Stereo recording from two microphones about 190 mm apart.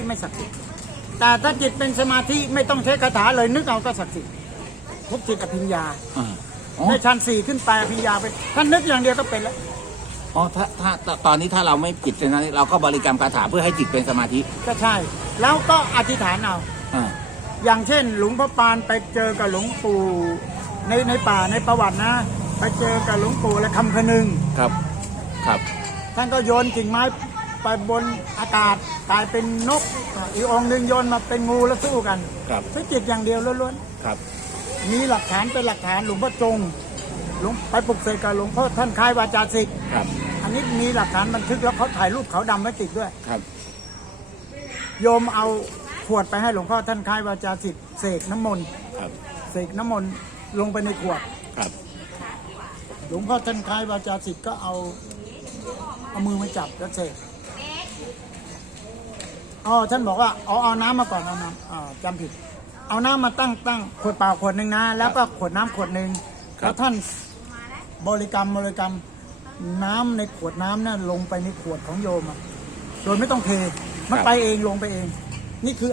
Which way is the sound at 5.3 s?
10° left (ahead or behind).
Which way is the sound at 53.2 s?
20° left (ahead or behind).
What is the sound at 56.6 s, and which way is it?
Speech, 20° left (ahead or behind).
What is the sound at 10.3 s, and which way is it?
A man's voice, 30° right (ahead or behind).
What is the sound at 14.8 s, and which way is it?
A man's voice, 10° left (ahead or behind).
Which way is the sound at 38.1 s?
15° left (ahead or behind).